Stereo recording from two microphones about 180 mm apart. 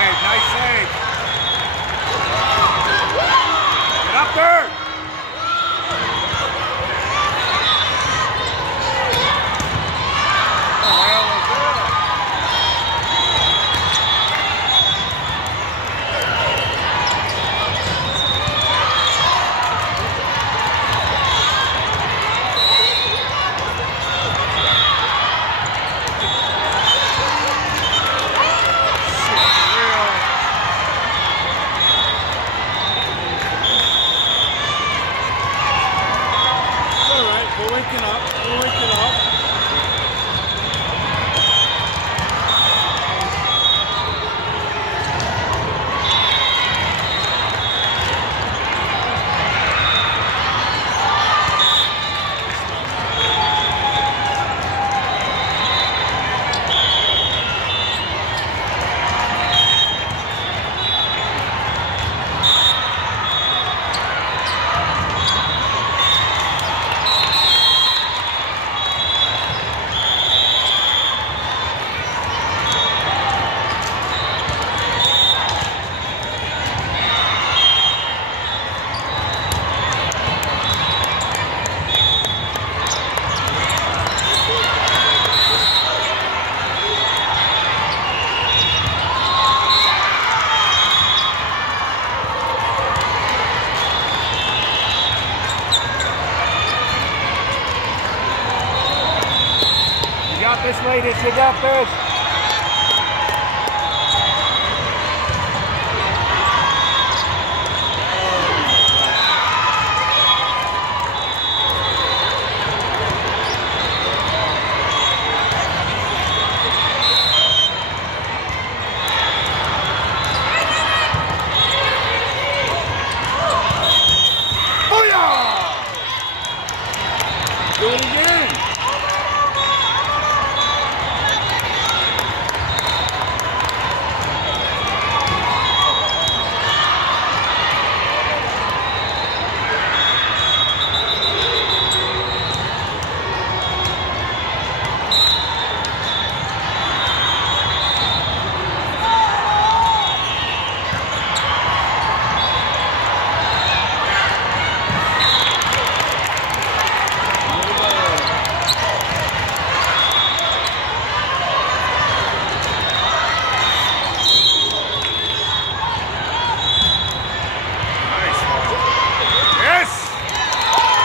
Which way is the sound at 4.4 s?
15° right (ahead or behind).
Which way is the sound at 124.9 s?
25° right (ahead or behind).